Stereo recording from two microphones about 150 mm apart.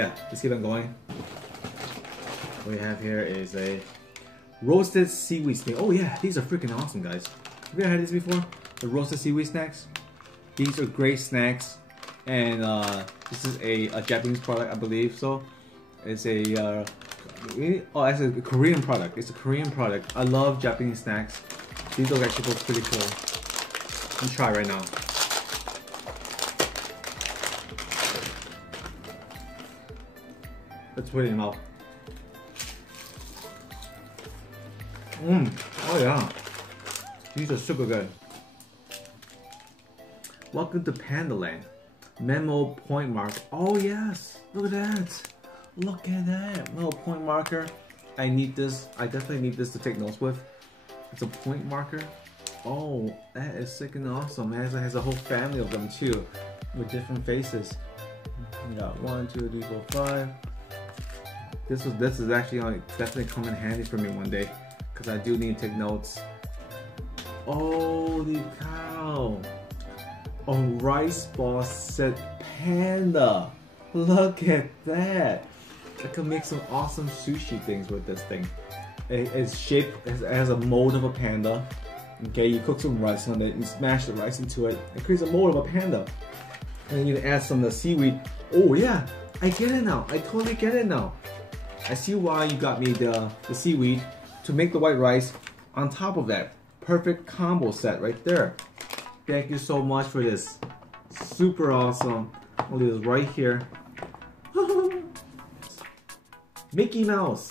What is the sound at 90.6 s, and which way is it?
Speech, 10° left (ahead or behind).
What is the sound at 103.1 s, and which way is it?
Speech, 20° left (ahead or behind).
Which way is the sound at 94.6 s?
5° left (ahead or behind).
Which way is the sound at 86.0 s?
Centre (ahead or behind).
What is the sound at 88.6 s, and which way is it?
Speech, 20° left (ahead or behind).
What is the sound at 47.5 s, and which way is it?
Speech, 20° left (ahead or behind).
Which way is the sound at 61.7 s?
10° left (ahead or behind).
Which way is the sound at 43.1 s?
5° left (ahead or behind).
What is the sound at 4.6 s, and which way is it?
Speech, 10° left (ahead or behind).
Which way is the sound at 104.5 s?
15° left (ahead or behind).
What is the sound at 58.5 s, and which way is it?
Speech, centre (ahead or behind).